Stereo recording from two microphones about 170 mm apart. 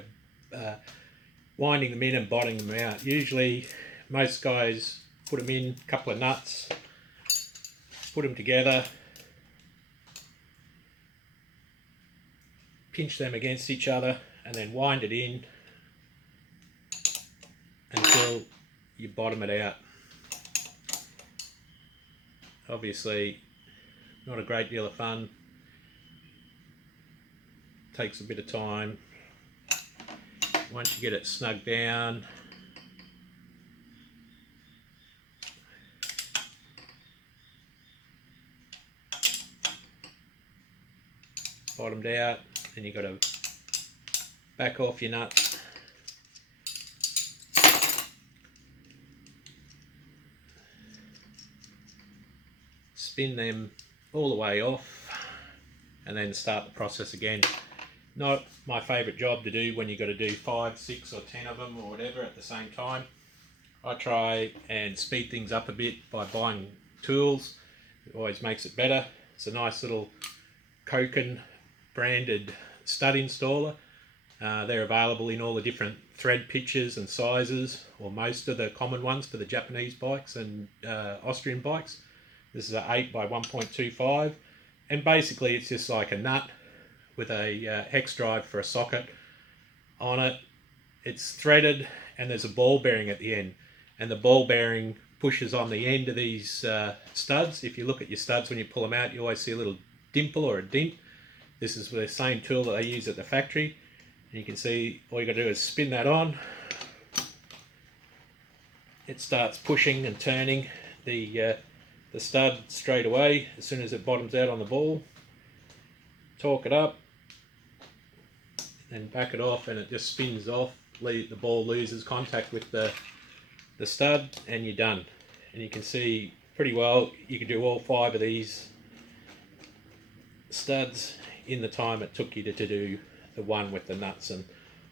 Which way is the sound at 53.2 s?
10° right (ahead or behind).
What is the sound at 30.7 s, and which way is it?
Cutlery, 10° right (ahead or behind).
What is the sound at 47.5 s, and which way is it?
Coin, 40° left (ahead or behind).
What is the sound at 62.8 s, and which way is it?
Speech, 10° right (ahead or behind).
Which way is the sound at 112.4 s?
15° right (ahead or behind).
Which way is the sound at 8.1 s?
15° right (ahead or behind).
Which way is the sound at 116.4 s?
10° right (ahead or behind).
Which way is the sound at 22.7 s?
15° right (ahead or behind).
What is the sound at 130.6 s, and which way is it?
Speech, 10° right (ahead or behind).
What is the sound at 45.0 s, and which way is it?
Speech, 15° right (ahead or behind).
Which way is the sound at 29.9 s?
40° left (ahead or behind).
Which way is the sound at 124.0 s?
15° right (ahead or behind).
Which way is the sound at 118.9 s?
20° right (ahead or behind).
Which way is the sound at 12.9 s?
15° right (ahead or behind).